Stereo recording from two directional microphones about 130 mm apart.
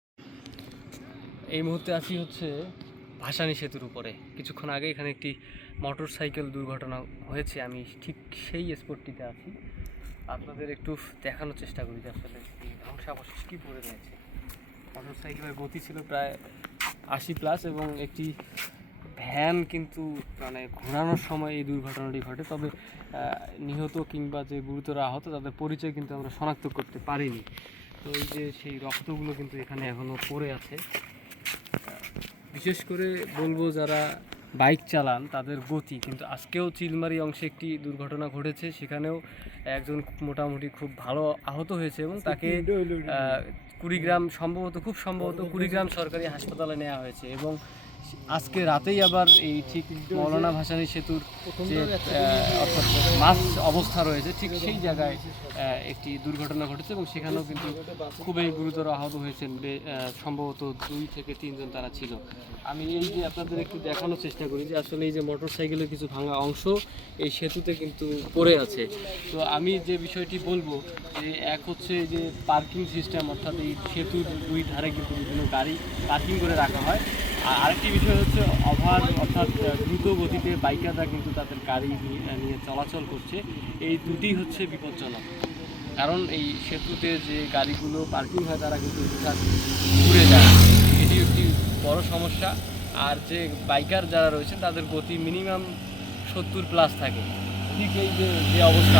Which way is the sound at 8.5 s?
25° left (ahead or behind).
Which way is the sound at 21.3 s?
30° left (ahead or behind).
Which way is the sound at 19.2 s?
20° left (ahead or behind).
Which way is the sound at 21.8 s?
15° left (ahead or behind).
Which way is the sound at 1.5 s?
15° left (ahead or behind).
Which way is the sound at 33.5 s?
40° left (ahead or behind).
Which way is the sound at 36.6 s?
30° left (ahead or behind).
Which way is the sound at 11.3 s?
5° right (ahead or behind).